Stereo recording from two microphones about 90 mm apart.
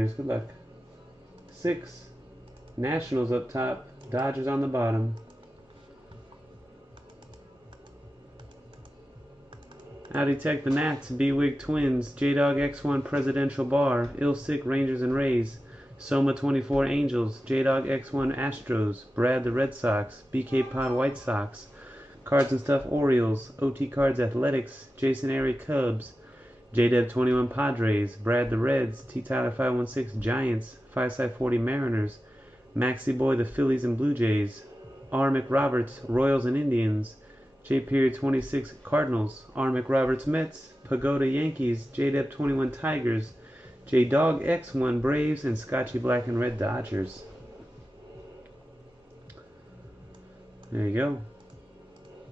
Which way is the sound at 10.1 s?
20° right (ahead or behind).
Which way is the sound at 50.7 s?
20° right (ahead or behind).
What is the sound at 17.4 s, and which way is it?
Speech, 15° right (ahead or behind).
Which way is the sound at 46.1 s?
40° right (ahead or behind).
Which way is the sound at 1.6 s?
40° right (ahead or behind).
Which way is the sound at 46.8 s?
25° right (ahead or behind).